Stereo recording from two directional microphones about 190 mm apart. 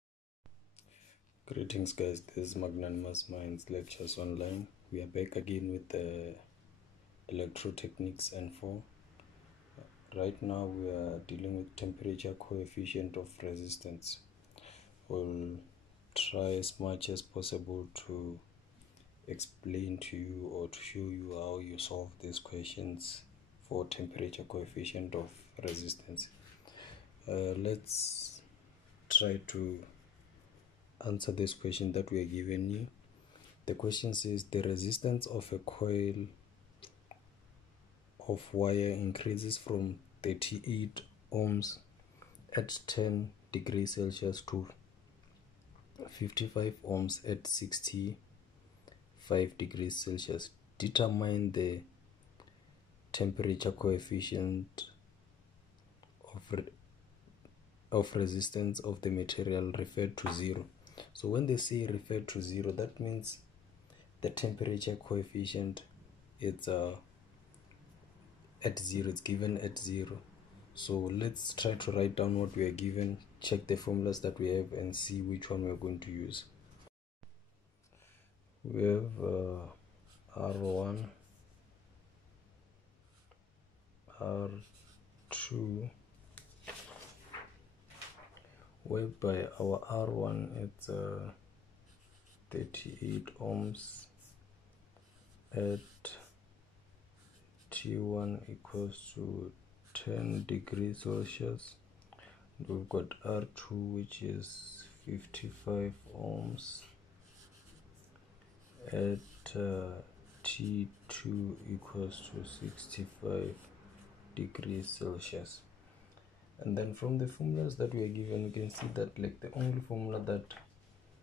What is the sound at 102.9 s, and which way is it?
Speech, 5° left (ahead or behind).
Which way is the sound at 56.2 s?
25° left (ahead or behind).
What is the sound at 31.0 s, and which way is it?
Speech, 25° left (ahead or behind).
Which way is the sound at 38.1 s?
30° left (ahead or behind).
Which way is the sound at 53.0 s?
20° left (ahead or behind).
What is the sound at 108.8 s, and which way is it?
Speech, 5° left (ahead or behind).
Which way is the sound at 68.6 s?
20° left (ahead or behind).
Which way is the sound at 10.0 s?
35° left (ahead or behind).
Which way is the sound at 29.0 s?
45° left (ahead or behind).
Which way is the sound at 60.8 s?
25° left (ahead or behind).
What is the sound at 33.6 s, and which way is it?
Speech, 25° left (ahead or behind).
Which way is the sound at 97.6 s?
10° left (ahead or behind).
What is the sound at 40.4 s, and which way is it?
Speech, 30° left (ahead or behind).